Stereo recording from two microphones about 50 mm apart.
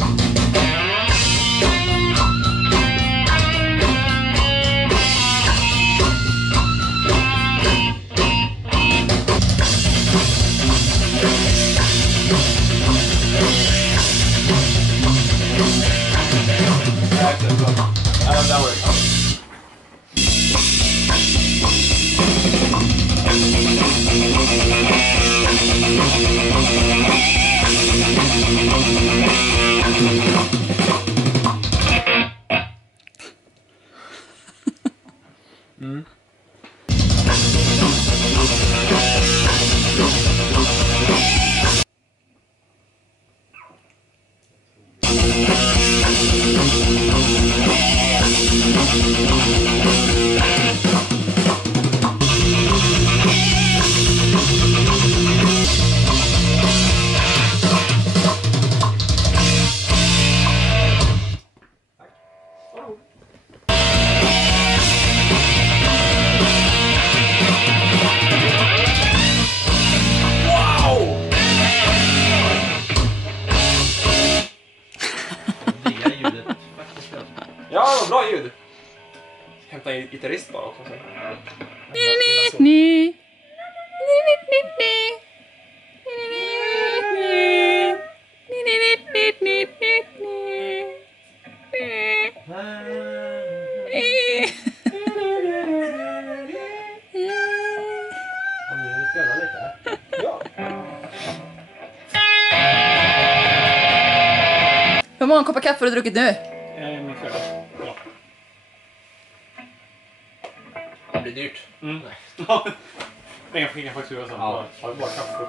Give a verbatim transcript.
Mm. Ja, bra ljud. Hämta en gitarrist bara också. Hur många koppar kaffe har du druckit nu? Eh, min fjärde. Ja. Det blir dyrt. Mm. Nej. Det är en faktura som ja. Har bara kaffe.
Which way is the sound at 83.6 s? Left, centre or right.
Centre.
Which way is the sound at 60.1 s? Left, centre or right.
Centre.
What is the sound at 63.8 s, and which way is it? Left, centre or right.
Music, centre.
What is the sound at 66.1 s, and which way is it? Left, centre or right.
Music, centre.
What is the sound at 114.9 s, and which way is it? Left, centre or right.
Speech, centre.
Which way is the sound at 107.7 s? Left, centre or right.
Centre.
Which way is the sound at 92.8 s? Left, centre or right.
Centre.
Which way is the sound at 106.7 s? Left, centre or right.
Centre.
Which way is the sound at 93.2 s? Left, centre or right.
Centre.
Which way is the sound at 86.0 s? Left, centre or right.
Centre.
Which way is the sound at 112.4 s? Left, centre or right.
Centre.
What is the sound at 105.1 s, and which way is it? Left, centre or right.
Speech, centre.